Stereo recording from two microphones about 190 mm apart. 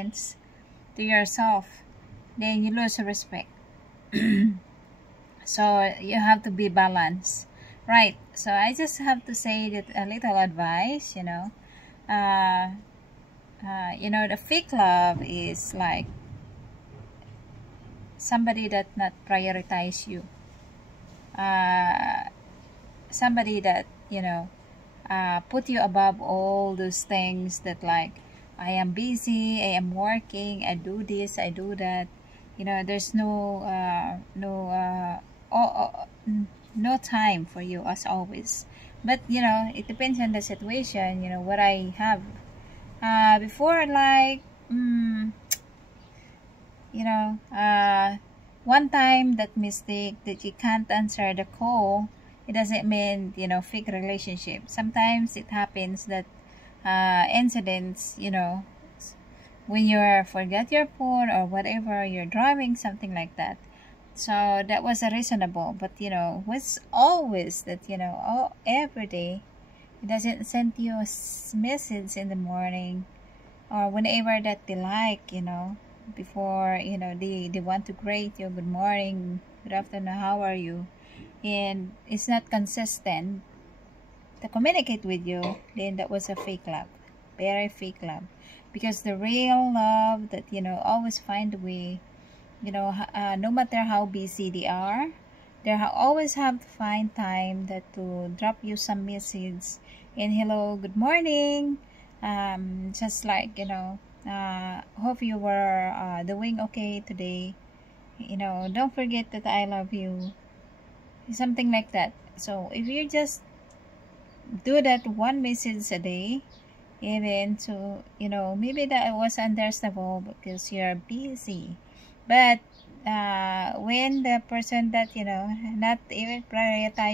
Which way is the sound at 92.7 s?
10° left (ahead or behind).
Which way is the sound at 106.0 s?
10° left (ahead or behind).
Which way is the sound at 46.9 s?
10° left (ahead or behind).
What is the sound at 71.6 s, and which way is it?
Speech, 5° left (ahead or behind).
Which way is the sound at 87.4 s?
10° left (ahead or behind).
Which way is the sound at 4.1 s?
10° left (ahead or behind).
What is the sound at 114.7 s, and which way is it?
Speech, 10° left (ahead or behind).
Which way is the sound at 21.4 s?
15° left (ahead or behind).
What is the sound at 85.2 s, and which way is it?
Speech, 10° left (ahead or behind).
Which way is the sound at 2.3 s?
15° left (ahead or behind).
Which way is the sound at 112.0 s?
10° left (ahead or behind).